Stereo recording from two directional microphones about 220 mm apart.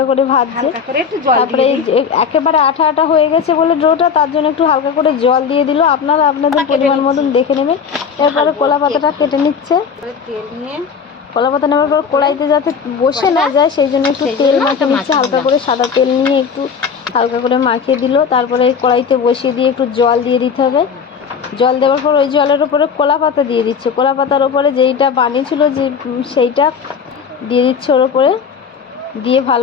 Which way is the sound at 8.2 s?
20° left (ahead or behind).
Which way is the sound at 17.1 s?
25° left (ahead or behind).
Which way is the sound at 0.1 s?
30° left (ahead or behind).